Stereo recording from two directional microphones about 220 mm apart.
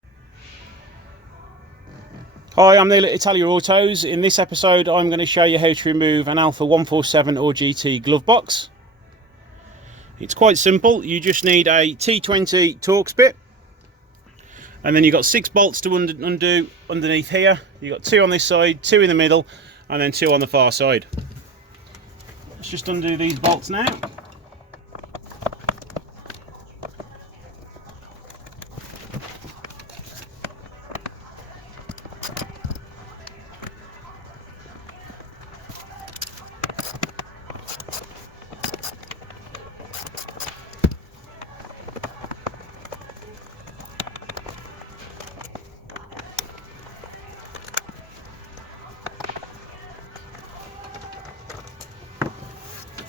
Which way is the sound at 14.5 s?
40° right (ahead or behind).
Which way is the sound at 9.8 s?
35° right (ahead or behind).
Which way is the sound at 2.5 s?
15° right (ahead or behind).